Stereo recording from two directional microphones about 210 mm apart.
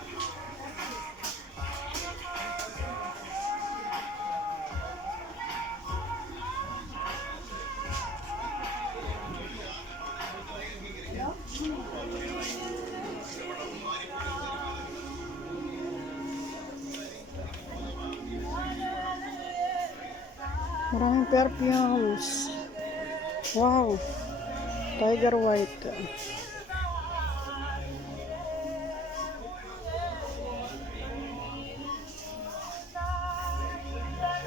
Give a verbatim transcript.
Maraming perfumes. Wow. Tiger White.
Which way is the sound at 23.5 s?
25° left (ahead or behind).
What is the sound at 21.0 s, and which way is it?
Music, 20° left (ahead or behind).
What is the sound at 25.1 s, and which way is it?
Music, 25° left (ahead or behind).